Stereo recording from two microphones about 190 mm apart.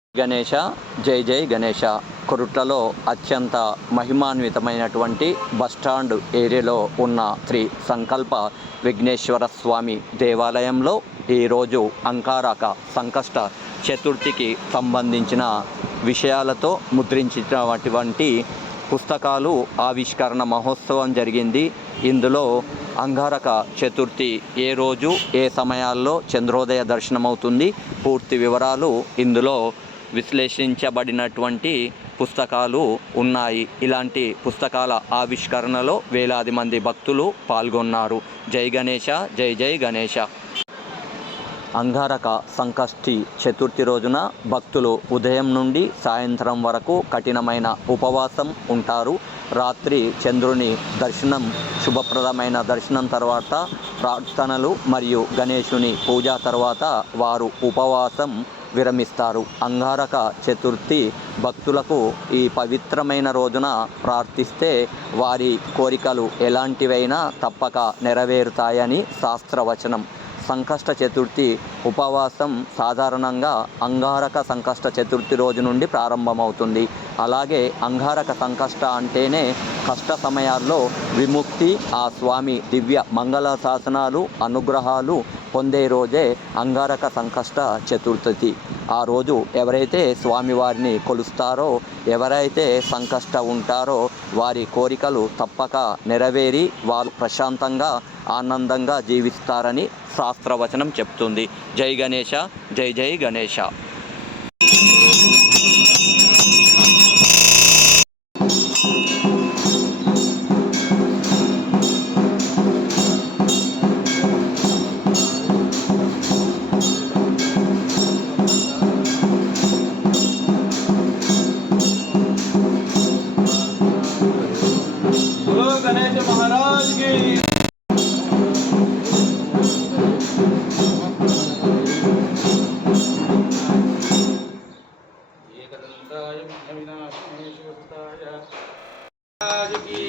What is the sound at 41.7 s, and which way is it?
Speech, 15° left (ahead or behind).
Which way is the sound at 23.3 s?
10° left (ahead or behind).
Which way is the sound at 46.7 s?
15° left (ahead or behind).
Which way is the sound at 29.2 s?
5° left (ahead or behind).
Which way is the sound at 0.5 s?
5° right (ahead or behind).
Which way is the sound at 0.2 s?
30° right (ahead or behind).